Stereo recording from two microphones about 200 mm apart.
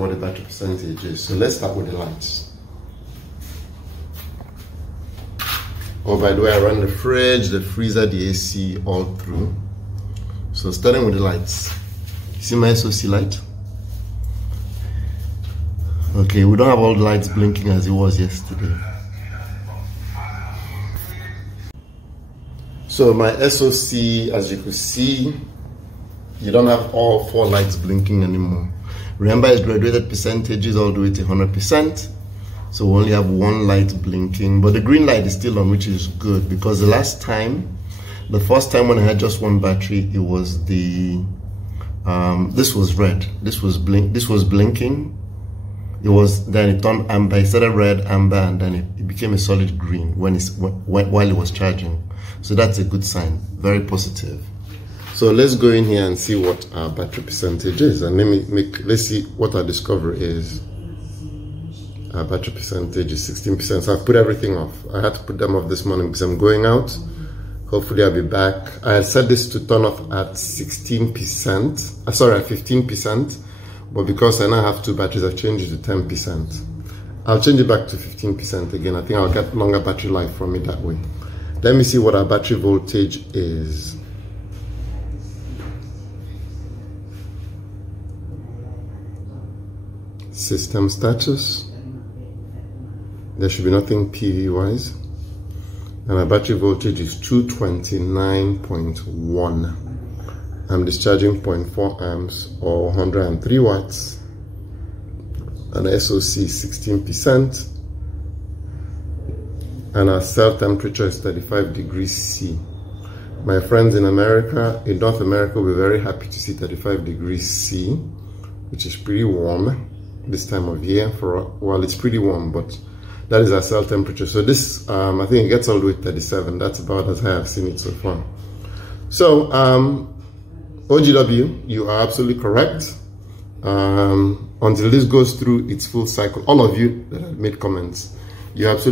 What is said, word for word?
what the battery percentage is. So let's start with the lights. Oh, by the way, I run the fridge, the freezer, the A C all through. So starting with the lights. See my S O C light? Okay, we don't have all the lights blinking as it was yesterday. So my S O C, as you can see, you don't have all four lights blinking anymore. Remember, it's graduated percentages all the way to one hundred percent. So we only have one light blinking, but the green light is still on, which is good, because the last time, the first time when I had just one battery, it was the, um, this was red. This was blink. This was blinking. It was, then it turned amber. It started red, amber, and then it, it became a solid green when it's when, while it was charging. So that's a good sign, very positive. So let's go in here and see what our battery percentage is, and let me make. Let's see what our discovery is. Our battery percentage is sixteen percent. So I've put everything off. I had to put them off this morning because I'm going out. Hopefully I'll be back. I had set this to turn off at sixteen percent. Uh, sorry, at fifteen percent. But because I now have two batteries, I've changed it to ten percent. I'll change it back to fifteen percent again. I think I'll get longer battery life from it that way. Let me see what our battery voltage is. System status. There should be nothing P V wise. And our battery voltage is two twenty-nine point one. I'm discharging zero point four amps or one hundred three watts. And S O C is sixteen percent. And our cell temperature is thirty-five degrees C. My friends in America, in North America, we're very happy to see thirty-five degrees C, which is pretty warm this time of year. For well, it's pretty warm, but that is our cell temperature. So this, um, I think it gets all the way to thirty-seven. That's about as high I've seen it so far. So, um, O G W, you are absolutely correct. Um, until this goes through its full cycle, all of you that have made comments, you absolutely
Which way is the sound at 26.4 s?
15° right (ahead or behind).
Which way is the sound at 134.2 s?
Centre (ahead or behind).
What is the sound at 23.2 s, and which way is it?
Speech, 15° right (ahead or behind).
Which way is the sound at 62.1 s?
15° left (ahead or behind).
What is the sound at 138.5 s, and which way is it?
Speech, 10° left (ahead or behind).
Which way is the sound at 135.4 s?
15° left (ahead or behind).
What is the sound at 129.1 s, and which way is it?
Speech, 15° left (ahead or behind).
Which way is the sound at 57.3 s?
15° left (ahead or behind).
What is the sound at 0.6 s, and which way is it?
Speech, 10° left (ahead or behind).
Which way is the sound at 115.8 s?
15° left (ahead or behind).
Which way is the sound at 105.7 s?
15° left (ahead or behind).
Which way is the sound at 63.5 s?
Centre (ahead or behind).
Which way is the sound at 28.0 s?
Centre (ahead or behind).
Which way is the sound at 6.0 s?
10° right (ahead or behind).